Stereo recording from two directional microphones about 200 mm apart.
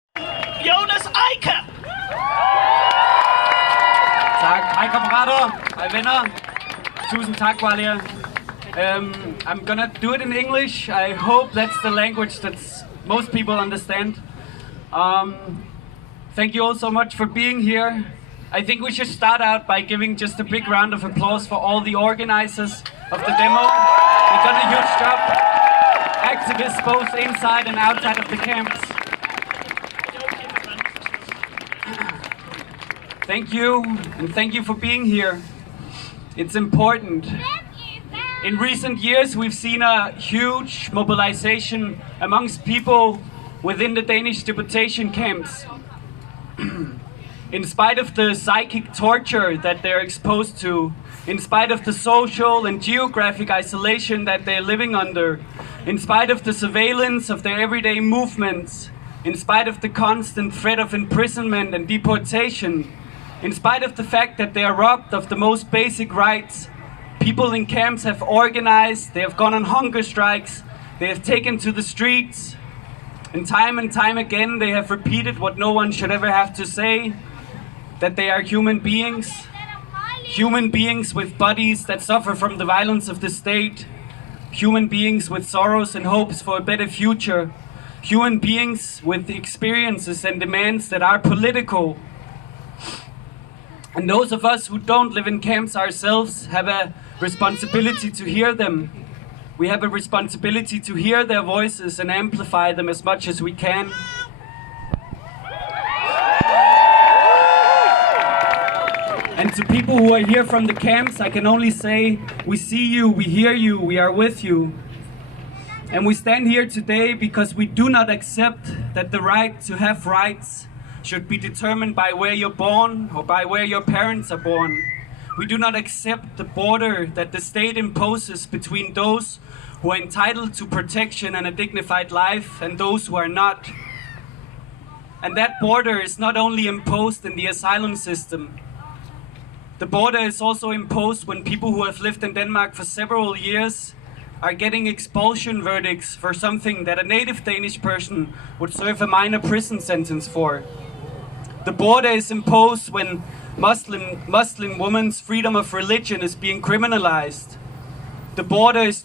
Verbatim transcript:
Jonas Eike. Tak. Hej kammerater. Hej venner. Tusind tak, Walia. Um, I'm gonna do it in English. I hope that's the language that most people understand. Um, thank you all so much for being here. I think we should start out by giving just a big round of applause for all the organizers of the demo. They've done a huge job. Activists both inside and outside of the camps. Thank you, and thank you for being here. It's important. In recent years, we've seen a huge mobilization amongst people within the Danish deportation camps. In spite of the psychic torture that they're exposed to, in spite of the social and geographic isolation that they're living under, in spite of the surveillance of their everyday movements, in spite of the constant threat of imprisonment and deportation, in spite of the fact that they are robbed of the most basic rights, people in camps have organized, they have gone on hunger strikes, they have taken to the streets, and time and time again they have repeated what no one should ever have to say, that they are human beings, human beings with bodies that suffer from the violence of the state, human beings with sorrows and hopes for a better future, human beings with experiences and demands that are political. And those of us who don't live in camps ourselves have a responsibility to hear them. We have a responsibility to hear their voices and amplify them as much as we can. And to people who are here from the camps, I can only say, we see you, we hear you, we are with you. And we stand here today because we do not accept that the right to have rights should be determined by where you're born or by where your parents are born. We do not accept the border that the state imposes between those who are entitled to protection and a dignified life and those who are not. And that border is not only imposed in the asylum system. The border is also imposed when people who have lived in Denmark for several years are getting expulsion verdicts for something that a native Danish person would serve a minor prison sentence for. The border is imposed when Muslim, Muslim women's freedom of religion is being criminalized. The border is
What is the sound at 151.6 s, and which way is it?
Speech, 10° left (ahead or behind).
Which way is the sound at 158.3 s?
5° left (ahead or behind).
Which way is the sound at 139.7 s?
50° left (ahead or behind).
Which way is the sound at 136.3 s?
55° left (ahead or behind).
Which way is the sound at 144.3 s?
40° left (ahead or behind).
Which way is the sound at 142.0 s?
40° left (ahead or behind).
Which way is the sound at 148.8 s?
10° left (ahead or behind).